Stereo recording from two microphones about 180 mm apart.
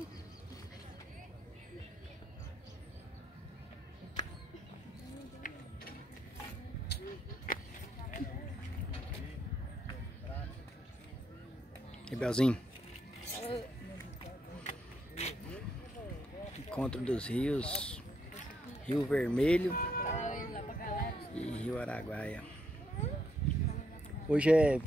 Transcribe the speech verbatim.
E Belzinho? Encontro dos rios, Rio Vermelho e Rio Araguaia. Hoje é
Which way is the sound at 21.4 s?
5° left (ahead or behind).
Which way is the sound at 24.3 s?
5° right (ahead or behind).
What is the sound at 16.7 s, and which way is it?
Speech, 5° left (ahead or behind).